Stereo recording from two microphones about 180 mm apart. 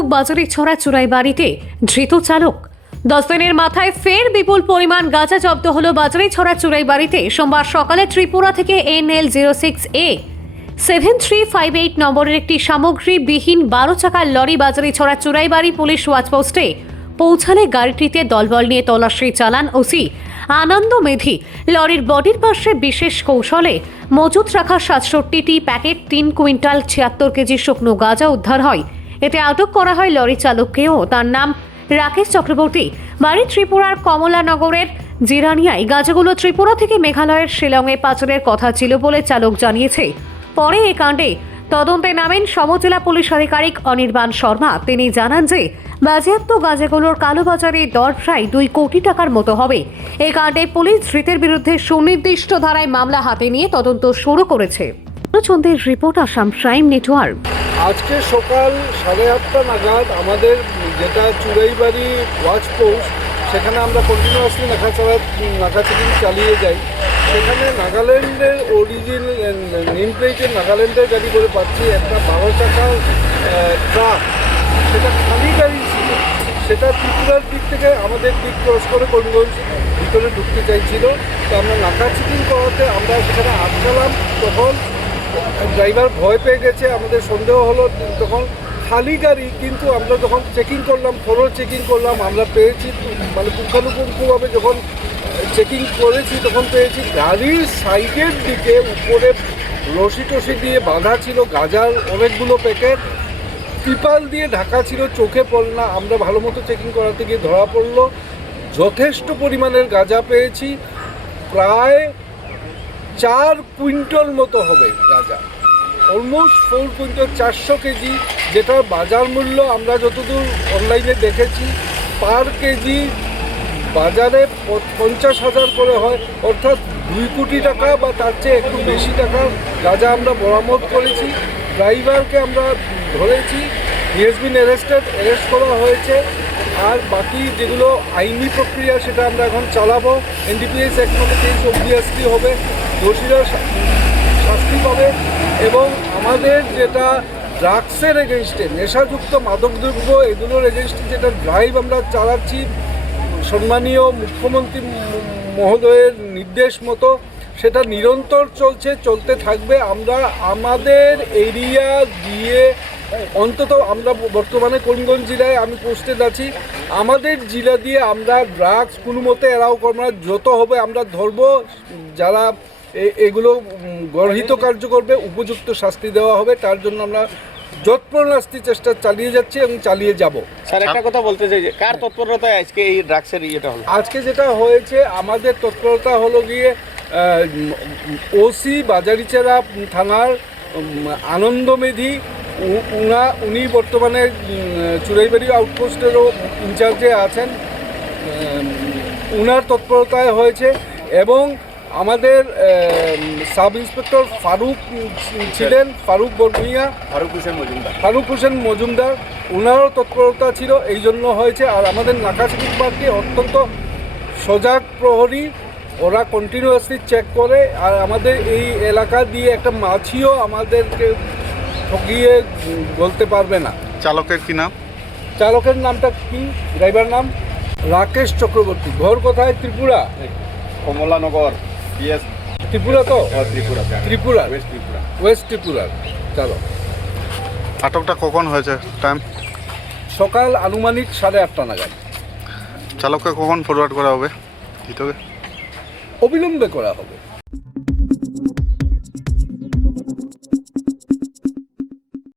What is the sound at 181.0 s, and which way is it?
Speech, 30° left (ahead or behind).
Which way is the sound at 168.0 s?
40° right (ahead or behind).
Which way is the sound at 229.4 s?
5° right (ahead or behind).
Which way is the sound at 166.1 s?
10° right (ahead or behind).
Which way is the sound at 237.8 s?
5° right (ahead or behind).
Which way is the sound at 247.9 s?
Centre (ahead or behind).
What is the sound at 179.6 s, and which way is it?
A man's voice, 35° right (ahead or behind).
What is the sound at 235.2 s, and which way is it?
Speech, 5° right (ahead or behind).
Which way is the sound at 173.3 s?
35° right (ahead or behind).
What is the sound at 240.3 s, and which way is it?
Speech, 10° right (ahead or behind).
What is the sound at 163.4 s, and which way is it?
A man's voice, 35° right (ahead or behind).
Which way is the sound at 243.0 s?
5° right (ahead or behind).